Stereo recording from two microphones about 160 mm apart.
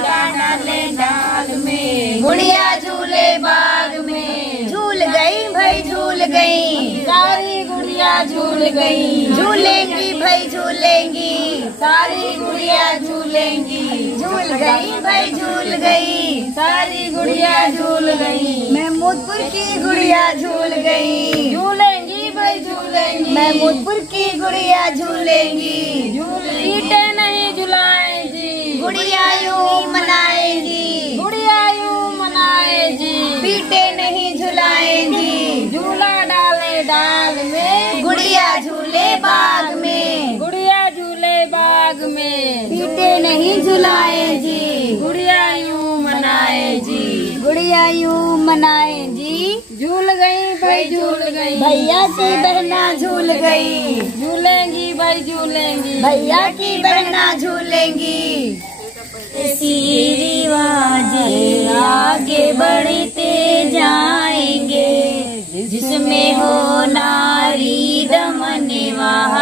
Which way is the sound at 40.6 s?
45° left (ahead or behind).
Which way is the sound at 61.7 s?
5° left (ahead or behind).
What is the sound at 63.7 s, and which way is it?
Music, centre (ahead or behind).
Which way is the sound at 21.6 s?
20° left (ahead or behind).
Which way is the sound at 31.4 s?
20° left (ahead or behind).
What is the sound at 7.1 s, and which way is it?
Child singing, 25° left (ahead or behind).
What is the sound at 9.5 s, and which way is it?
Music, centre (ahead or behind).